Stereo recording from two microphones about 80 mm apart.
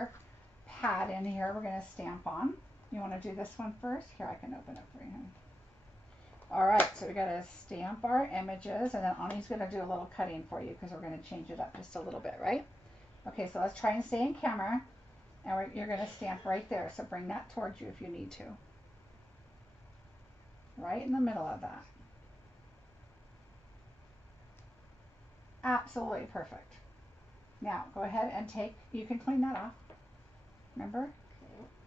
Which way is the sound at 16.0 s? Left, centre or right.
Centre.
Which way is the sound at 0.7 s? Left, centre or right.
Centre.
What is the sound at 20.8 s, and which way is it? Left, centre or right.
Speech, centre.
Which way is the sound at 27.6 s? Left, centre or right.
Centre.